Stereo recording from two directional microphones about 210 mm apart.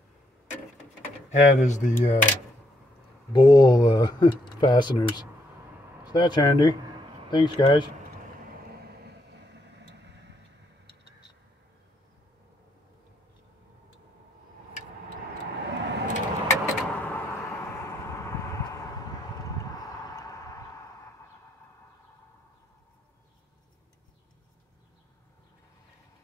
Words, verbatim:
head is the uh, bowl uh, fasteners. So that's handy. Thanks, guys.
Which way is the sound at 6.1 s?
20° left (ahead or behind).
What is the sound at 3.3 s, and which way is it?
Speech, 20° left (ahead or behind).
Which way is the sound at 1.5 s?
35° left (ahead or behind).